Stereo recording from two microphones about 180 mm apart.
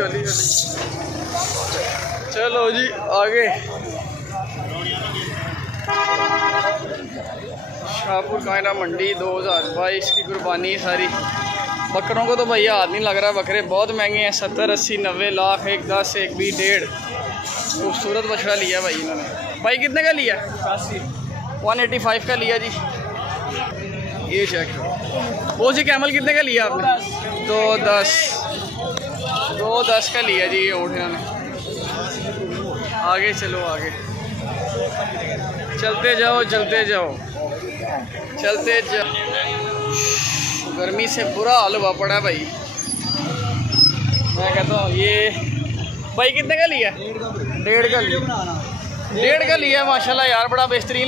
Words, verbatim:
चलो जी आगे शाहपुर कायना मंडी दो हज़ार बाईस की कुर्बानी सारी। बकरों को तो भैया हाथ नहीं लग रहा, बकरे बहुत महंगे हैं, सत्तर अस्सी नब्बे लाख, एक दस एक बीस डेढ़। खूबसूरत बछड़ा लिया भाई इन्होंने। भाई कितने का लिया? वन एटी फाइव का लिया जी। ये चेक वो जी कैमल कितने का लिया आपने? दो दस दो दस का लिया जी ये ऊँट इन्होंने। आगे चलो आगे चलते जाओ चलते जाओ चलते जाओ। गर्मी से बुरा हाल हुआ पड़ा है भाई। मैं कहता हूँ ये भाई कितने का लिया? डेढ़ का लिया डेढ़ का लिया माशाल्लाह यार, बड़ा बेहतरीन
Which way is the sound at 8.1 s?
Centre (ahead or behind).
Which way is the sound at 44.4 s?
15° right (ahead or behind).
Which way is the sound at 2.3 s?
Centre (ahead or behind).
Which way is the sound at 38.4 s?
Centre (ahead or behind).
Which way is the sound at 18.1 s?
Centre (ahead or behind).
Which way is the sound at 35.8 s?
10° right (ahead or behind).